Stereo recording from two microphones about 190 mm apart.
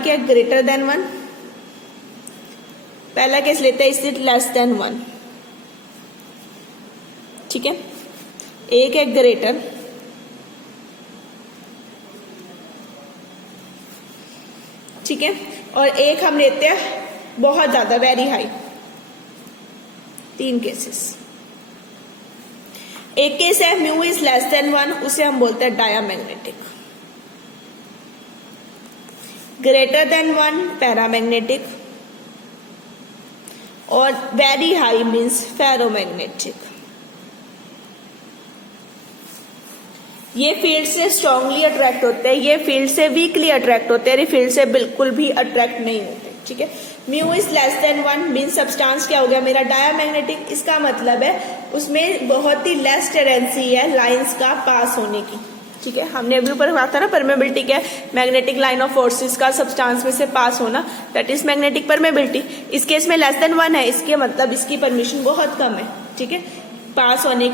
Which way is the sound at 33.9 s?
40° left (ahead or behind).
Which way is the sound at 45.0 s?
15° left (ahead or behind).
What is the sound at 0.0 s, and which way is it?
A woman's voice, 45° left (ahead or behind).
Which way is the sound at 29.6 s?
40° left (ahead or behind).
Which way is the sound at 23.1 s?
35° left (ahead or behind).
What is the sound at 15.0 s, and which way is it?
A woman's voice, 40° left (ahead or behind).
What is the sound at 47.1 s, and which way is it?
A woman's voice, 35° left (ahead or behind).